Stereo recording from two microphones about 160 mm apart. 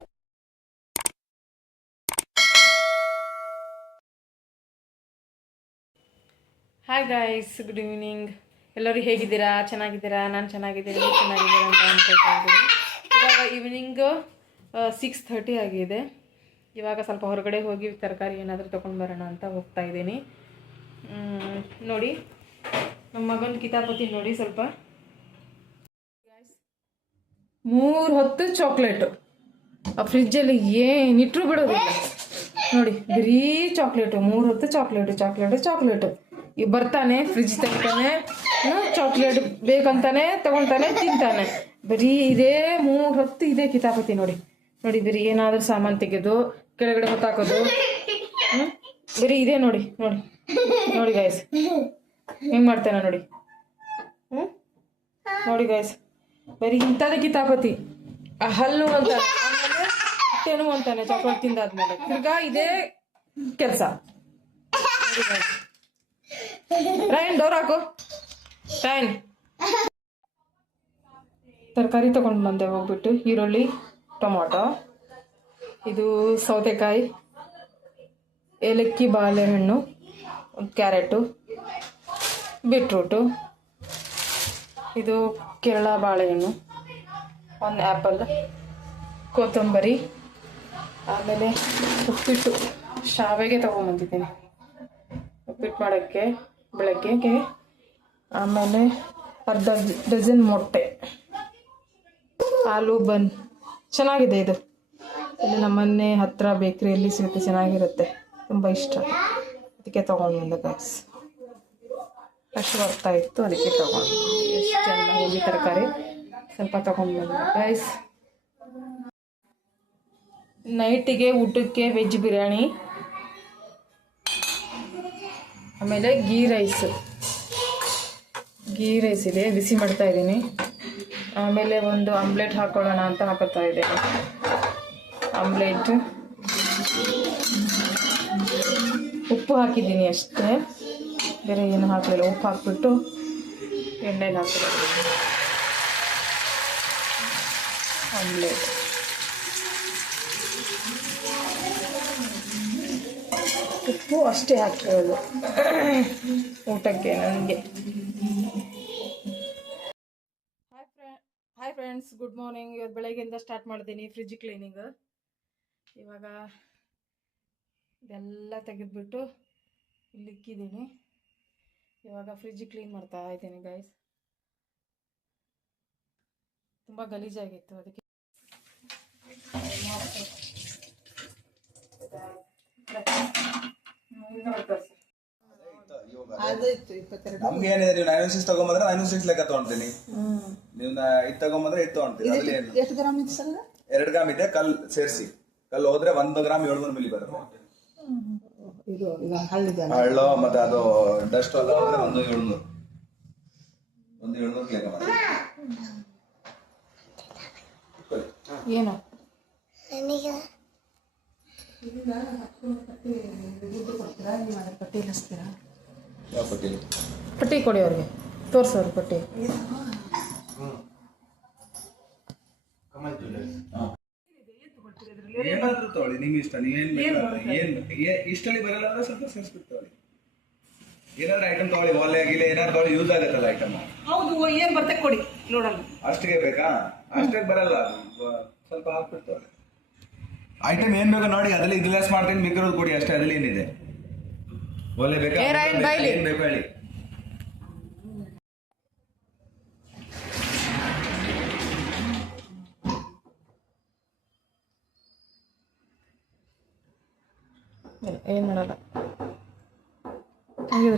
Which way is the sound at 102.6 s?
10° right (ahead or behind).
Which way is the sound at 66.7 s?
10° right (ahead or behind).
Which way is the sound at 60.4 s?
10° right (ahead or behind).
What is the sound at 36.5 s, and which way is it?
A woman's voice, 10° right (ahead or behind).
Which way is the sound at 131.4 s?
10° right (ahead or behind).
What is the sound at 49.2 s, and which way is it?
Speech, 10° right (ahead or behind).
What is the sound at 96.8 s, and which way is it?
Speech, 10° right (ahead or behind).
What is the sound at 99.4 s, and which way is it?
Speech, 20° right (ahead or behind).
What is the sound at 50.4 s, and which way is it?
Laughter, 20° left (ahead or behind).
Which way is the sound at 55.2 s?
Centre (ahead or behind).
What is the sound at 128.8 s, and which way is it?
A woman's voice, 5° right (ahead or behind).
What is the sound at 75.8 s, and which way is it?
Speech, 15° right (ahead or behind).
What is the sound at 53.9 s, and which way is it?
Music, centre (ahead or behind).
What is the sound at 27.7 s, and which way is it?
A woman's voice, 5° right (ahead or behind).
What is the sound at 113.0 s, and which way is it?
Speech, 10° right (ahead or behind).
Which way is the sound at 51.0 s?
5° right (ahead or behind).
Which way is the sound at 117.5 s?
10° right (ahead or behind).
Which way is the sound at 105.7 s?
5° right (ahead or behind).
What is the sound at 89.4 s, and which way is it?
Speech, 5° right (ahead or behind).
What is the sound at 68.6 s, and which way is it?
Babbling, centre (ahead or behind).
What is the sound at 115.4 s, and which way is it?
Speech, 10° right (ahead or behind).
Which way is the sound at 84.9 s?
10° right (ahead or behind).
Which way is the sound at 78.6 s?
10° right (ahead or behind).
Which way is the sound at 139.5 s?
10° right (ahead or behind).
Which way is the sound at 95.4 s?
10° right (ahead or behind).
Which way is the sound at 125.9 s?
5° right (ahead or behind).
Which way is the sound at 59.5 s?
10° right (ahead or behind).